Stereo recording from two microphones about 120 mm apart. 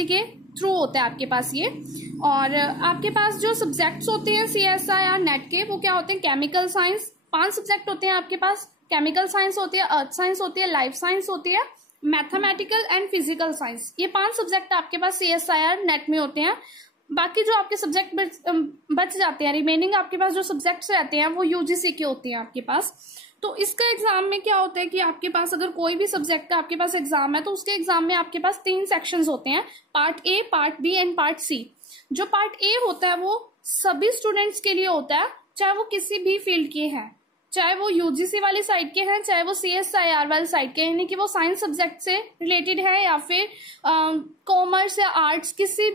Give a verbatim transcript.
Through होता है आपके पास ये। और आपके पास जो सब्जेक्ट्स होते हैं सी एस आई या नेट के, वो क्या होते हैं, केमिकल साइंस, पांच सब्जेक्ट होते हैं आपके पास। केमिकल साइंस होती है, अर्थ साइंस होती है, लाइफ साइंस होती है, मैथमेटिकल एंड फिजिकल साइंस। ये पांच सब्जेक्ट आपके पास C S I R net में होते हैं। बाकी जो आपके सब्जेक्ट बच, बच जाते हैं, रिमेनिंग आपके पास जो सब्जेक्ट्स रहते हैं वो यूजीसी के होते हैं आपके पास। तो इसका एग्जाम में क्या होता है कि आपके पास अगर कोई भी सब्जेक्ट का आपके पास एग्जाम है तो उसके एग्जाम में आपके पास तीन सेक्शंस होते हैं, part A, part B and part सी। जो पार्ट ए होता है वो सभी स्टूडेंट्स के लिए होता है, चाहे वो किसी भी फील्ड के हैं, चाहे वो यूजीसी वाली साइड के हैं, चाहे वो सीएसआईआर वाली साइड के, यानी कि वो साइंस सब्जेक्ट से रिलेटेड है या फिर कॉमर्स या आर्ट्स, किसी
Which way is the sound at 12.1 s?
40° right (ahead or behind).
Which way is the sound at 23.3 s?
55° right (ahead or behind).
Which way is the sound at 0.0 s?
40° right (ahead or behind).